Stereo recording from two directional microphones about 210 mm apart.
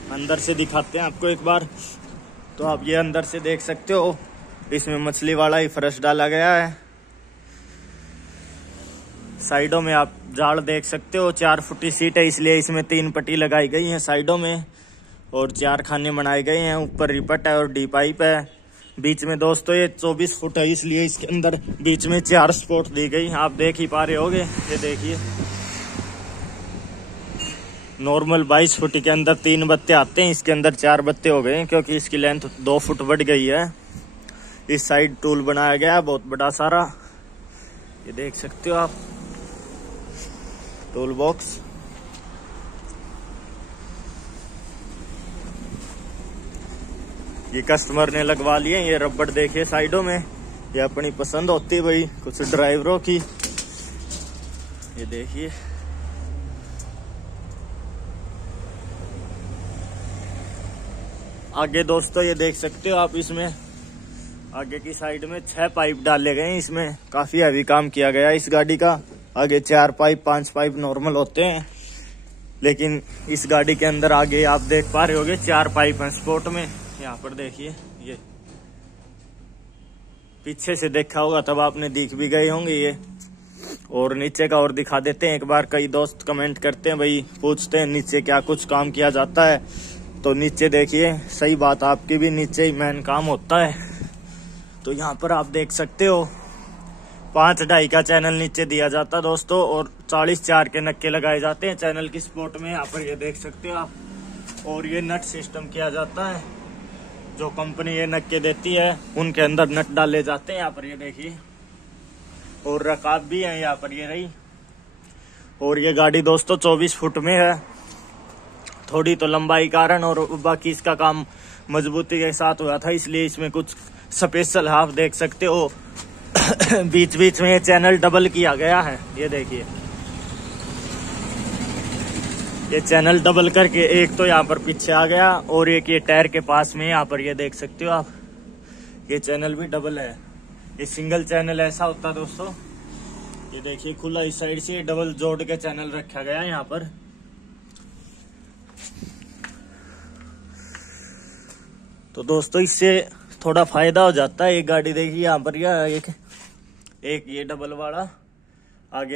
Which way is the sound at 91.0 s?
15° left (ahead or behind).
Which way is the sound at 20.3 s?
30° left (ahead or behind).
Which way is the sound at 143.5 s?
25° left (ahead or behind).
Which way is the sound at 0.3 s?
25° left (ahead or behind).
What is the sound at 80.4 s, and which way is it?
A man's voice, 5° left (ahead or behind).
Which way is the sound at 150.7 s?
10° left (ahead or behind).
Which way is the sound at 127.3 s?
10° left (ahead or behind).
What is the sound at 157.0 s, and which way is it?
Speech, centre (ahead or behind).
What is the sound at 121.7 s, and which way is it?
Speech, 5° left (ahead or behind).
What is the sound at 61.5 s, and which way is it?
Speech, 5° left (ahead or behind).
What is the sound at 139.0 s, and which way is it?
A man's voice, 20° left (ahead or behind).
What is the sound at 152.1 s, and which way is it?
Speech, 15° left (ahead or behind).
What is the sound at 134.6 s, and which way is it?
Speech, 20° left (ahead or behind).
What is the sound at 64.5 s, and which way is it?
Speech, 10° left (ahead or behind).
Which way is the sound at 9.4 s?
10° left (ahead or behind).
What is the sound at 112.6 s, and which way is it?
Speech, 15° left (ahead or behind).